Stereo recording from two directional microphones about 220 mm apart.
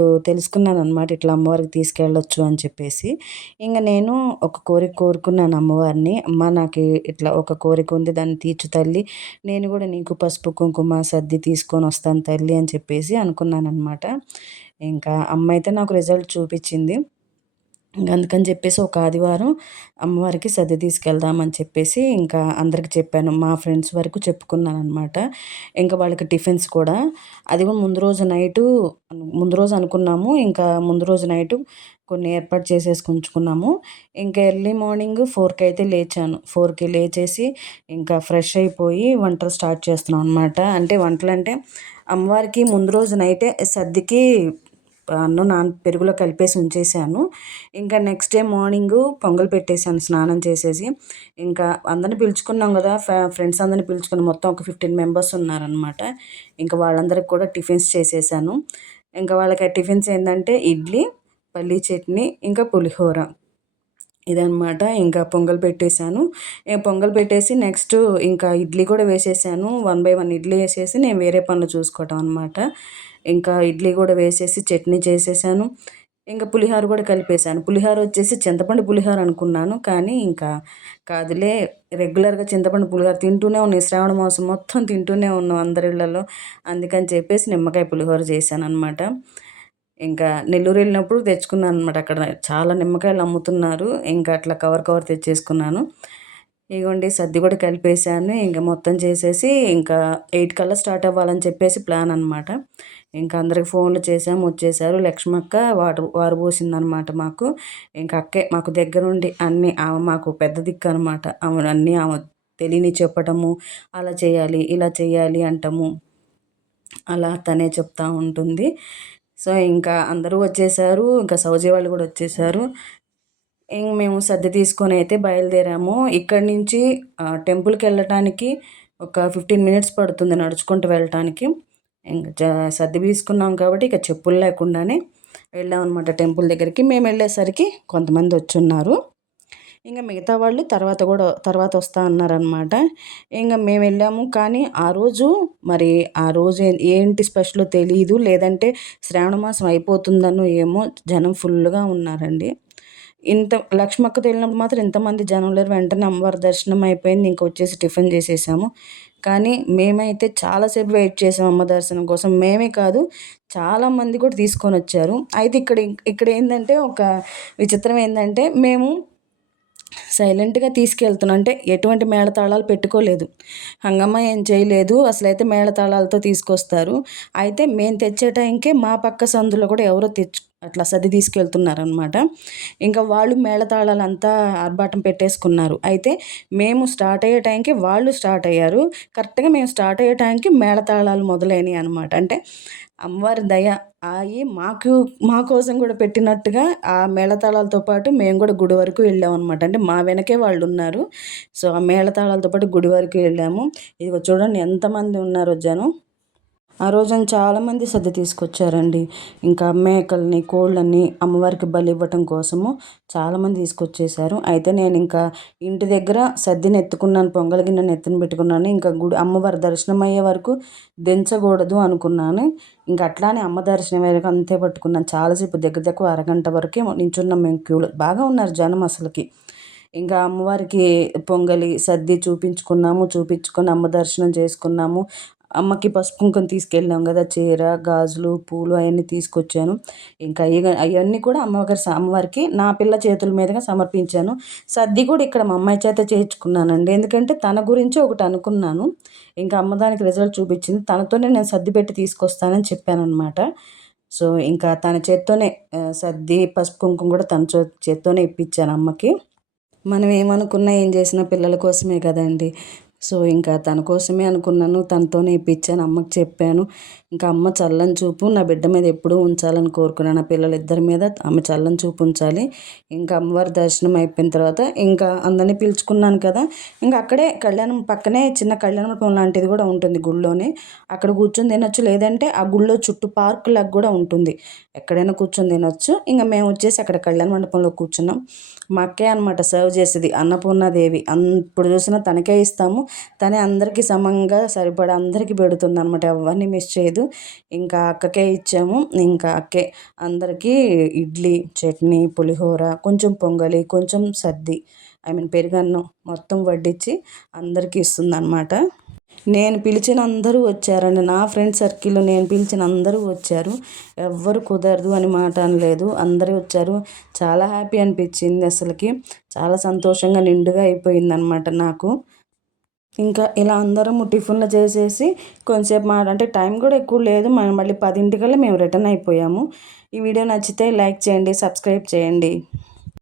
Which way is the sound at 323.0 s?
35° right (ahead or behind).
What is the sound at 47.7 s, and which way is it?
Speech, 35° right (ahead or behind).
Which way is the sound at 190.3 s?
45° right (ahead or behind).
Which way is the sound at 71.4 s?
30° right (ahead or behind).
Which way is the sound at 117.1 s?
30° right (ahead or behind).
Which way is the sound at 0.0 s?
35° right (ahead or behind).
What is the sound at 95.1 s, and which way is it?
Speech, 35° right (ahead or behind).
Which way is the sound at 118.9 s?
30° right (ahead or behind).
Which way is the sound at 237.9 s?
20° right (ahead or behind).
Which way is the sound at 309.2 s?
40° right (ahead or behind).